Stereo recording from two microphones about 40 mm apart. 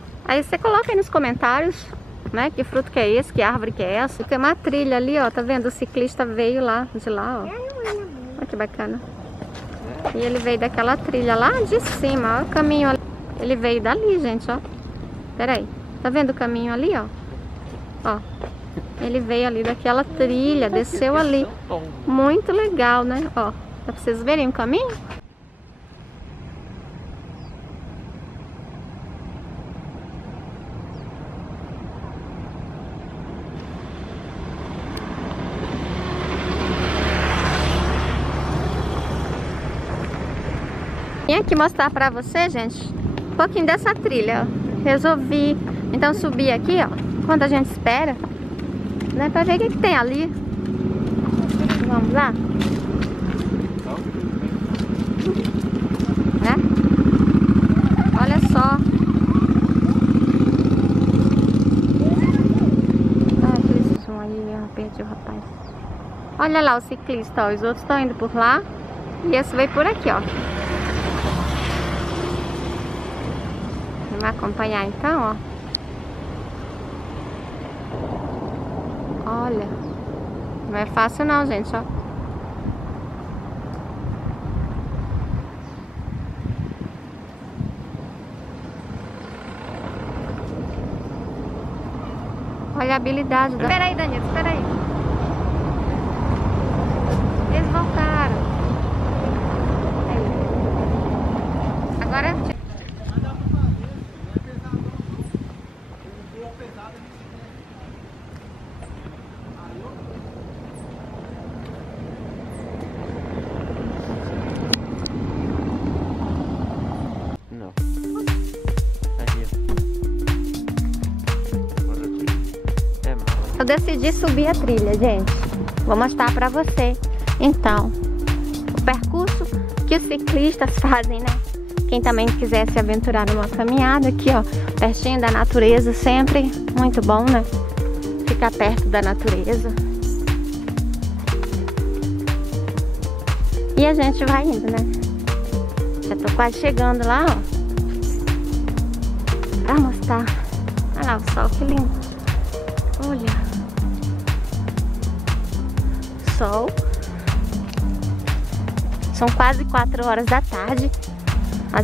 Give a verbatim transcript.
Aí você coloca aí nos comentários, né, que fruto que é esse, que árvore que é essa. Tem uma trilha ali, ó, tá vendo? O ciclista veio lá, de lá, ó. Olha que bacana. E ele veio daquela trilha lá de cima, ó, o caminho ali. Ele veio dali, gente, ó. Pera aí. Tá vendo o caminho ali, ó? Ó. Ele veio ali daquela trilha, desceu ali. Muito legal, né? Ó. Dá pra vocês verem o caminho? Vim aqui mostrar pra você, gente, um pouquinho dessa trilha, ó. Resolvi, então, subir aqui, ó, quando a gente espera, né, pra ver o que que tem ali. Vamos lá? Né? Olha só. Ah, aquele som aí, eu perdi o rapaz. Olha lá o ciclista, ó, os outros estão indo por lá e esse veio por aqui, ó. Vamos acompanhar então, ó. Olha, não é fácil não, gente, ó. Olha a habilidade da... Espera aí, Danilo, espera aí. Eles voltaram. Aí. Agora... Eu decidi subir a trilha, gente. Vou mostrar pra você, então, o percurso que os ciclistas fazem, né? Quem também quiser se aventurar numa caminhada aqui, ó, pertinho da natureza, sempre muito bom, né? Ficar perto da natureza. E a gente vai indo, né? Já tô quase chegando lá, ó. Pra mostrar. Olha lá o sol, que lindo. Olha. Sol. São quase quatro horas da tarde.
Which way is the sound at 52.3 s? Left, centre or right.
Centre.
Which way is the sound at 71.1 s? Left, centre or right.
Centre.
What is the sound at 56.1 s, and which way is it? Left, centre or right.
Vehicle, right.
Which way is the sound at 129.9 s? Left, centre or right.
Left.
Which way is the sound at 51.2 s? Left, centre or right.
Centre.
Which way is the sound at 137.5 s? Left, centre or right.
Centre.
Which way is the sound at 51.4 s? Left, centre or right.
Centre.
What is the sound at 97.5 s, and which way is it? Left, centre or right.
Vehicle, right.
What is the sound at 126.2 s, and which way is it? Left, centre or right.
Speech, left.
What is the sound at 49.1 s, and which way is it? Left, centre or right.
Speech, centre.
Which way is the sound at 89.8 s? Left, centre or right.
Right.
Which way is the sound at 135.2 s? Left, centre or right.
Centre.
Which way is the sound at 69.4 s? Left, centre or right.
Centre.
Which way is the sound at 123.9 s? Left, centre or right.
Left.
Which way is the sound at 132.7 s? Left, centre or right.
Centre.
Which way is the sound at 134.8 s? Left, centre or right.
Left.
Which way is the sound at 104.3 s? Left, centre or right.
Centre.